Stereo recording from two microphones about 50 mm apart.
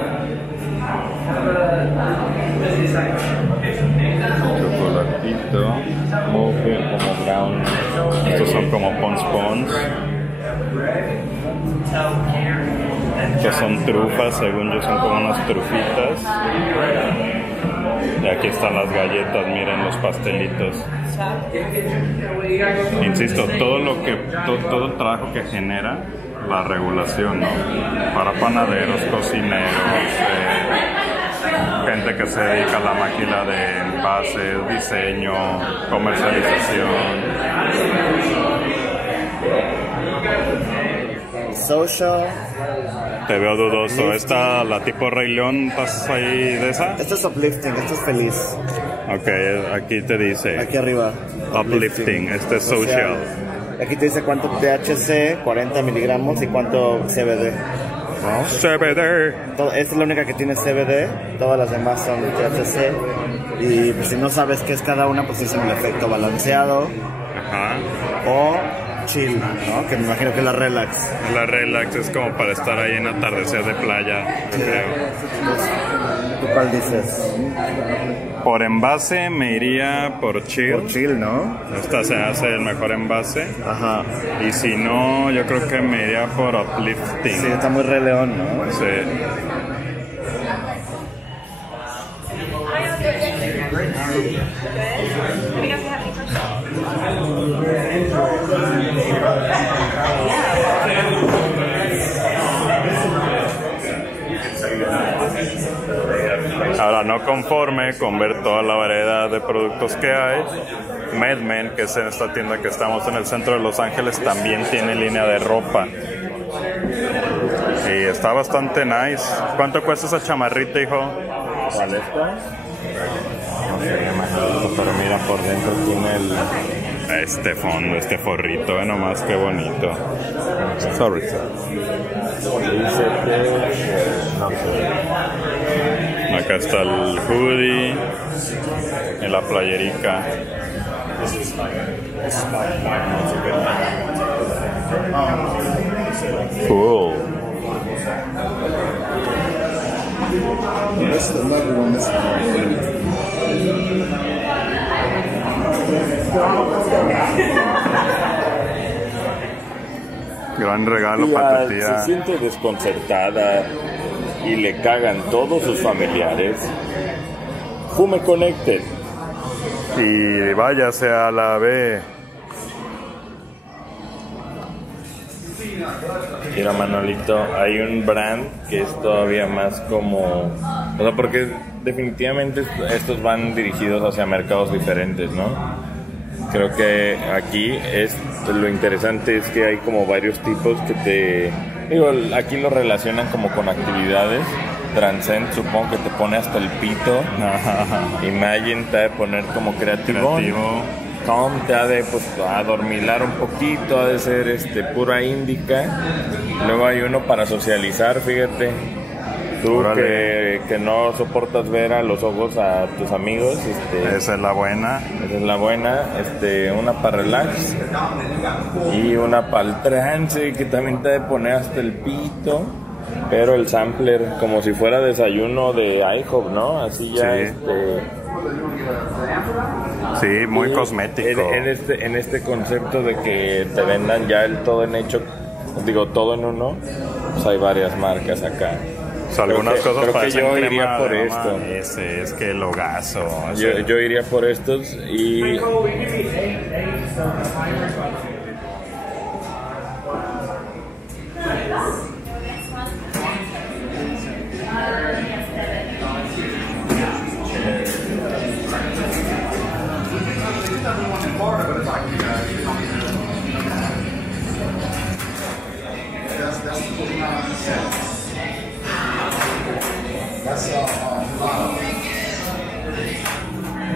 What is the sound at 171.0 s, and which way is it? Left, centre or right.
Speech, right.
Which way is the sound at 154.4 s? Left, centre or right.
Right.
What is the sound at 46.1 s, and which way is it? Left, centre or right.
A man's voice, right.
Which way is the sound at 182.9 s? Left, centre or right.
Centre.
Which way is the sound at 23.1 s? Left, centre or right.
Right.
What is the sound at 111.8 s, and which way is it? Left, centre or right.
Speech, centre.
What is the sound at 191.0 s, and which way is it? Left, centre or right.
Speech, centre.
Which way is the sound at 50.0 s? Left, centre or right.
Right.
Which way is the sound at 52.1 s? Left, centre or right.
Centre.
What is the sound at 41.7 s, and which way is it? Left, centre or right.
Speech, right.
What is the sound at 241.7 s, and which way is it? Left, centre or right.
Music, centre.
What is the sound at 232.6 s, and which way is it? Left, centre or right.
Speech, right.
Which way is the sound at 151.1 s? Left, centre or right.
Right.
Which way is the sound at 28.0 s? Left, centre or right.
Centre.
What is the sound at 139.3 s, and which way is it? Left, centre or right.
A man's voice, centre.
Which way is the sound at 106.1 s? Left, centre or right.
Centre.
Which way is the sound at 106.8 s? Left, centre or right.
Right.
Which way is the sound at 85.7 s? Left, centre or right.
Centre.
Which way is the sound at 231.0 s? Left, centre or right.
Right.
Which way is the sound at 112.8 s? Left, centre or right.
Right.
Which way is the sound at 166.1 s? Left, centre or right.
Right.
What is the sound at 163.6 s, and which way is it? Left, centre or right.
Speech, centre.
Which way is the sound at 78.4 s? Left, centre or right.
Right.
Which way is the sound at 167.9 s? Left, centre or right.
Right.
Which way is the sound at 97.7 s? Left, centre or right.
Right.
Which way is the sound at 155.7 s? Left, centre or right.
Right.